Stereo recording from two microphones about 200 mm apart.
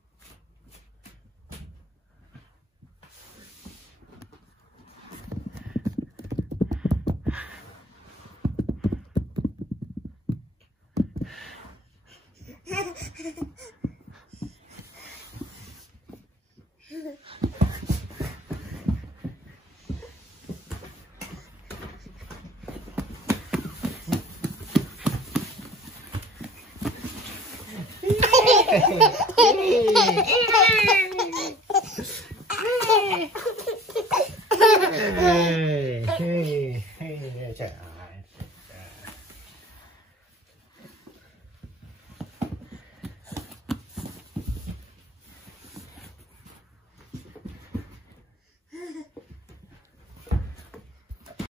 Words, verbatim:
Hey, hey, hey, trời ơi.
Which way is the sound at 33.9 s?
Centre (ahead or behind).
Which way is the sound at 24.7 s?
Centre (ahead or behind).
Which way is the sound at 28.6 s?
Centre (ahead or behind).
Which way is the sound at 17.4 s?
20° right (ahead or behind).